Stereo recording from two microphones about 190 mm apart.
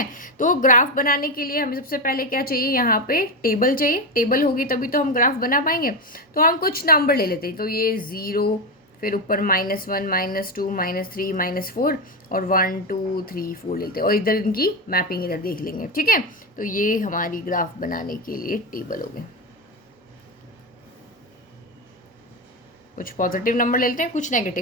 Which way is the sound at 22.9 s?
45° left (ahead or behind).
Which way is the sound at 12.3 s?
50° left (ahead or behind).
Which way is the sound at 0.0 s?
45° left (ahead or behind).